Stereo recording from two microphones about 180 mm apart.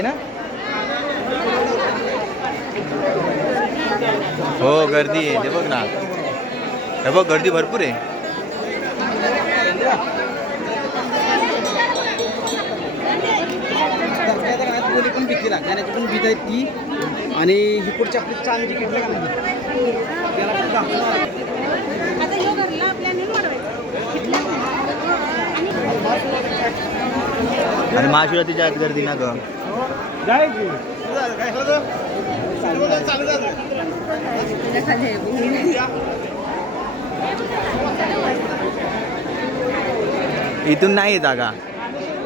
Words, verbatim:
ना हो गर्दी आहे ते बघ ना हे बघ गर्दी भरपूर आहे पण भीती लागण्याची पण भीती आहे ती आणि ही पुढची आपली चांदी घेतली का नाही आणि महाशिवरात्रीच्या आत गर्दी ना ग इथून नाही जागा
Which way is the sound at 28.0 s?
25° left (ahead or behind).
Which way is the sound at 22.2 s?
30° right (ahead or behind).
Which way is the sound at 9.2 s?
70° left (ahead or behind).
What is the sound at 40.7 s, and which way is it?
A man's voice, 15° right (ahead or behind).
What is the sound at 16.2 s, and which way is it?
Speech, 75° left (ahead or behind).